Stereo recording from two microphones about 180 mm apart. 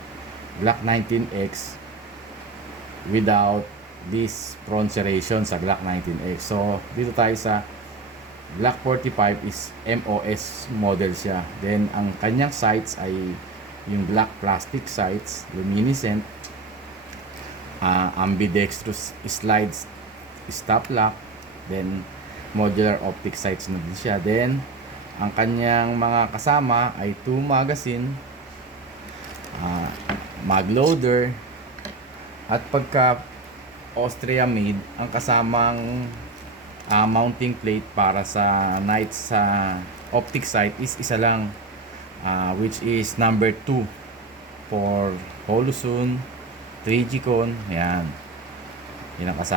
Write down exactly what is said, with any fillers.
Glock nineteen X without this front serration sa Glock nineteen X. So dito tayo sa Glock forty-five is M O S model siya. Then ang kanyang sights ay yung black plastic sights, luminescent, uh, ambidextrous slides stop lock, then modular optic sights na din siya. Then ang kanyang mga kasama ay two magazine, uh, mag loader, at pagka Austria made, ang kasamang uh, mounting plate para sa night sa optic sight is isa lang, uh, which is number two for Holosun, three G Con. Yan, yan ang kasama.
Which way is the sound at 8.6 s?
30° right (ahead or behind).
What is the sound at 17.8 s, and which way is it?
Speech, 40° right (ahead or behind).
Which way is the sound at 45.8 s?
35° right (ahead or behind).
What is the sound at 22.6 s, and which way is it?
Speech, 40° right (ahead or behind).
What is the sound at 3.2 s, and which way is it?
Speech, 35° right (ahead or behind).